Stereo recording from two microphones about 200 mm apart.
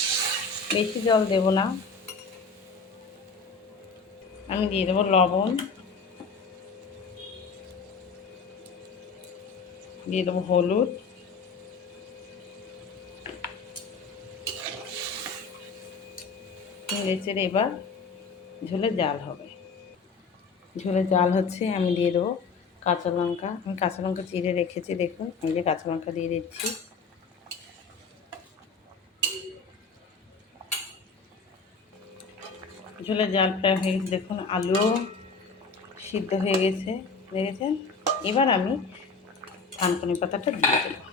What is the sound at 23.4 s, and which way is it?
A woman's voice, 30° left (ahead or behind).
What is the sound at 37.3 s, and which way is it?
Speech, 30° left (ahead or behind).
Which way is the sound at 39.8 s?
35° left (ahead or behind).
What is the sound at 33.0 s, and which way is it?
Speech, 25° left (ahead or behind).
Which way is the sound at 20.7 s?
35° left (ahead or behind).